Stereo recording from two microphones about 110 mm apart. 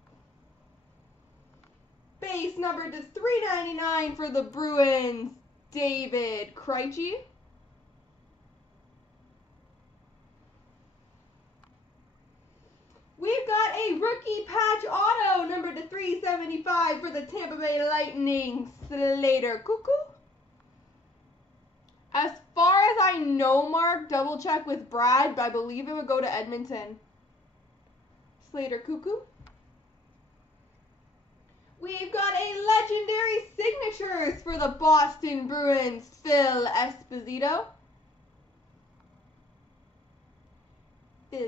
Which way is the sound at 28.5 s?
35° left (ahead or behind).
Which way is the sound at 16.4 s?
25° left (ahead or behind).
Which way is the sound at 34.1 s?
30° left (ahead or behind).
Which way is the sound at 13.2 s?
25° left (ahead or behind).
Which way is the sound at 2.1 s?
25° left (ahead or behind).